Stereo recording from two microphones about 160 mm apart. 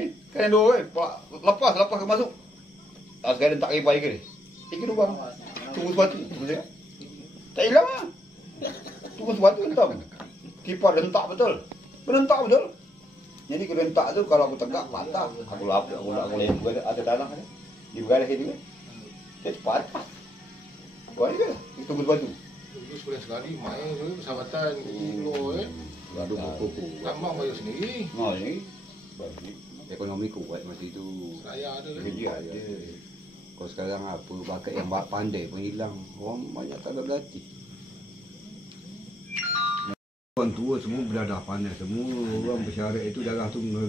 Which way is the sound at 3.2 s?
Centre (ahead or behind).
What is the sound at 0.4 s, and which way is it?
Speech, centre (ahead or behind).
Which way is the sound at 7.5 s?
5° left (ahead or behind).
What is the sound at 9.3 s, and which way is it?
Speech, 10° left (ahead or behind).